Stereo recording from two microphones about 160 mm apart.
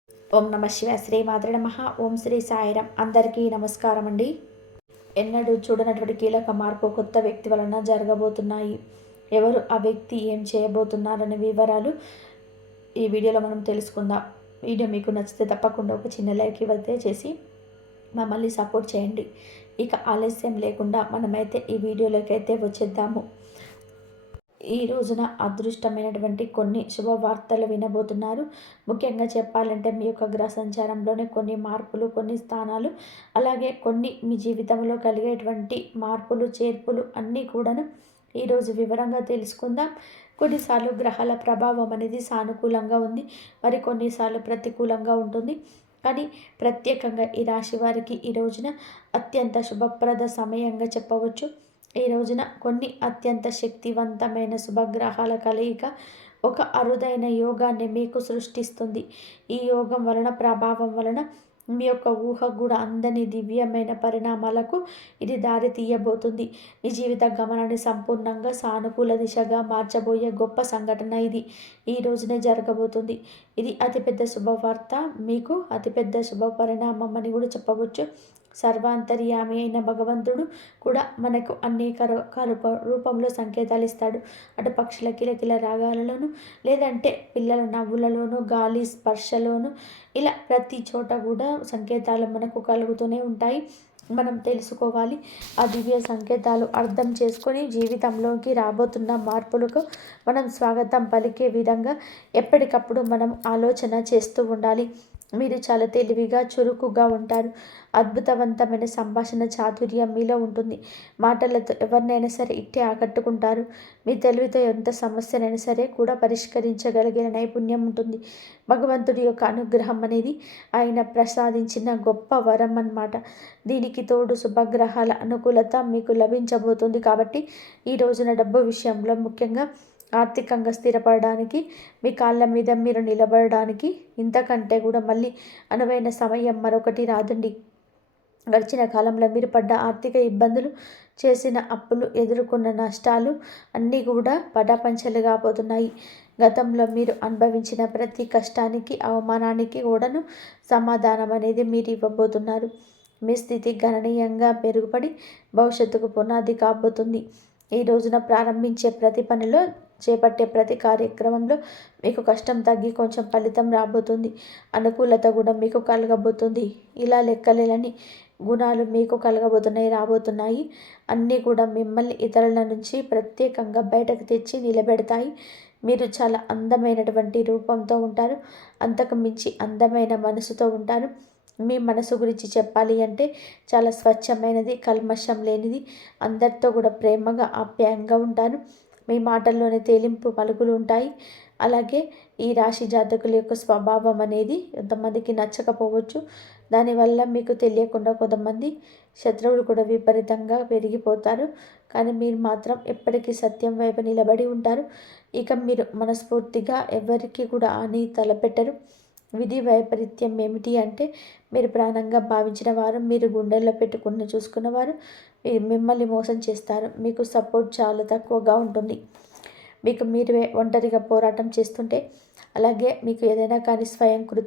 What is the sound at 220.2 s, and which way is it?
A woman's voice, 25° left (ahead or behind).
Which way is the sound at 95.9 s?
30° left (ahead or behind).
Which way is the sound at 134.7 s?
20° left (ahead or behind).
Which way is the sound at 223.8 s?
25° left (ahead or behind).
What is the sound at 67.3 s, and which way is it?
A woman's voice, 45° left (ahead or behind).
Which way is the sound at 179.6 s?
25° left (ahead or behind).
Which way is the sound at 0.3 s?
45° left (ahead or behind).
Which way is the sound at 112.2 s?
20° left (ahead or behind).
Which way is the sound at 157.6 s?
25° left (ahead or behind).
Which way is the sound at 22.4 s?
45° left (ahead or behind).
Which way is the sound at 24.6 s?
50° left (ahead or behind).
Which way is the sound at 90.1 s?
45° left (ahead or behind).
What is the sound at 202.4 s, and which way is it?
A woman's voice, 30° left (ahead or behind).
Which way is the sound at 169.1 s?
25° left (ahead or behind).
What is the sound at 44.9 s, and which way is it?
A woman's voice, 45° left (ahead or behind).